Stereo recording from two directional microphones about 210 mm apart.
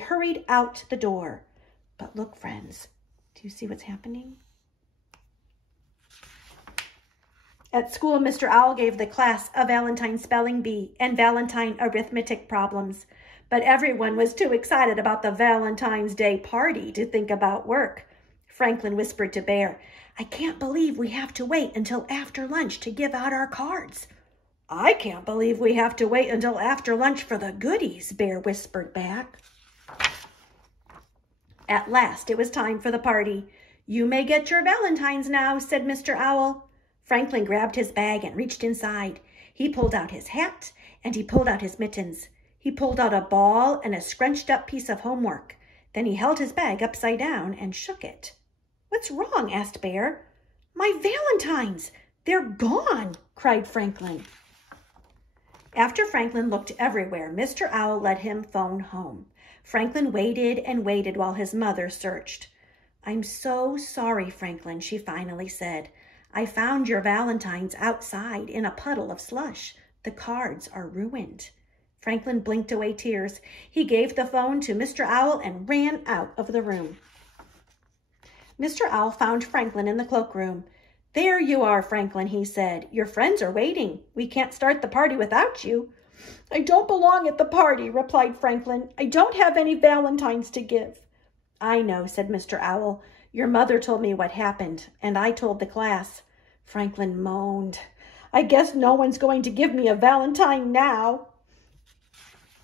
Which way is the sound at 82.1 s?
Centre (ahead or behind).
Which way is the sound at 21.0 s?
5° right (ahead or behind).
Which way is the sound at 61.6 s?
5° right (ahead or behind).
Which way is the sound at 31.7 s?
5° right (ahead or behind).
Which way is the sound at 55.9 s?
10° right (ahead or behind).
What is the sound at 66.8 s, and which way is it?
Speech, 10° right (ahead or behind).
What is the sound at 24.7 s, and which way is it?
A woman's voice, centre (ahead or behind).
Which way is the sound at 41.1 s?
10° right (ahead or behind).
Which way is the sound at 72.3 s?
5° right (ahead or behind).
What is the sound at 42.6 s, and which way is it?
Speech, 10° right (ahead or behind).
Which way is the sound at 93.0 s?
10° left (ahead or behind).